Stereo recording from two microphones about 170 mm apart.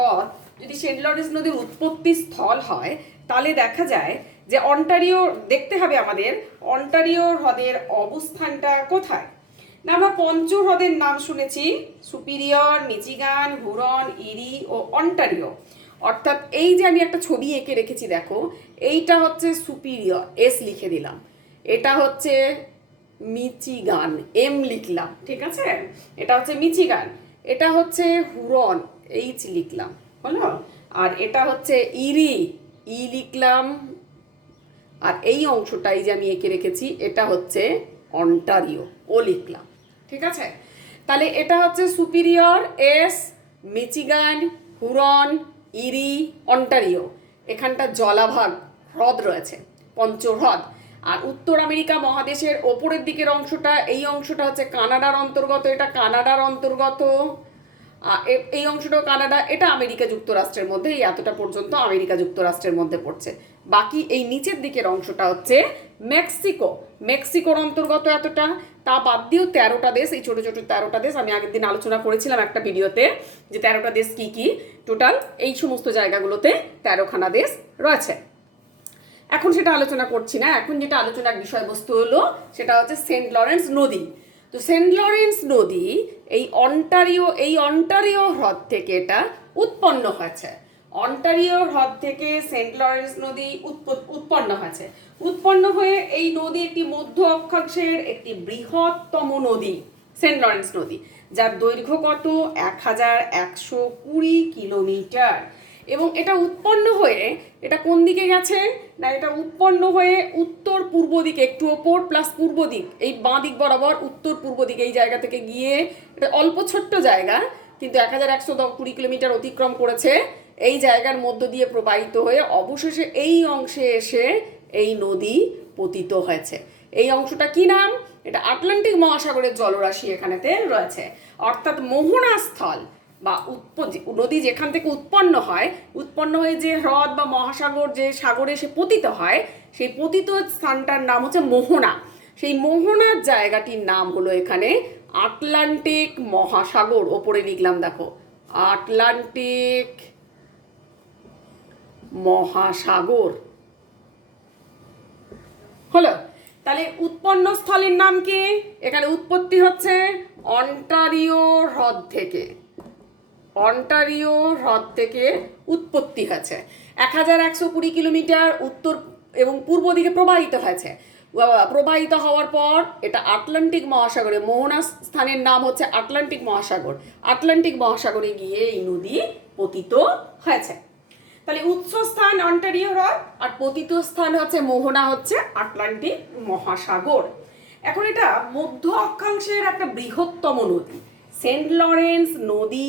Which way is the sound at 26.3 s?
20° right (ahead or behind).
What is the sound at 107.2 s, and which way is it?
A woman's voice, 55° right (ahead or behind).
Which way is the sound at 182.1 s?
35° right (ahead or behind).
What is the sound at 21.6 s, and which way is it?
A woman's voice, 60° right (ahead or behind).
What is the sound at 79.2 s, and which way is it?
A woman's voice, 25° right (ahead or behind).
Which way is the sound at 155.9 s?
40° right (ahead or behind).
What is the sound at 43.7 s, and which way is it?
A woman's voice, 60° right (ahead or behind).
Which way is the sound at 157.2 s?
35° right (ahead or behind).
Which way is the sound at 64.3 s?
50° right (ahead or behind).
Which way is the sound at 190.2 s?
25° right (ahead or behind).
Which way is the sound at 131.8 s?
55° right (ahead or behind).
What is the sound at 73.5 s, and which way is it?
A woman's voice, 45° right (ahead or behind).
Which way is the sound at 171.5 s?
55° right (ahead or behind).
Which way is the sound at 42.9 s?
55° right (ahead or behind).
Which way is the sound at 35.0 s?
60° right (ahead or behind).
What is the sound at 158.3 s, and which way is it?
Speech, 55° right (ahead or behind).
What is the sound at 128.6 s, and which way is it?
A woman's voice, 50° right (ahead or behind).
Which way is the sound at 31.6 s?
60° right (ahead or behind).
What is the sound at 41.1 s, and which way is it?
A woman's voice, 55° right (ahead or behind).